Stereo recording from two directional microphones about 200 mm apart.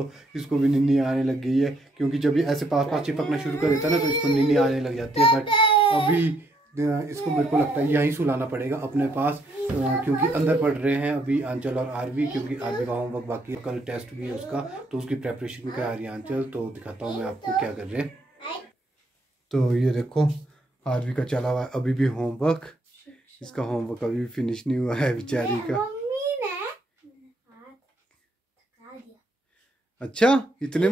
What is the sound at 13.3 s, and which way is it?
Speech, 10° right (ahead or behind).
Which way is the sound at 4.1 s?
25° left (ahead or behind).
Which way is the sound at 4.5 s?
Centre (ahead or behind).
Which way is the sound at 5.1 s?
25° left (ahead or behind).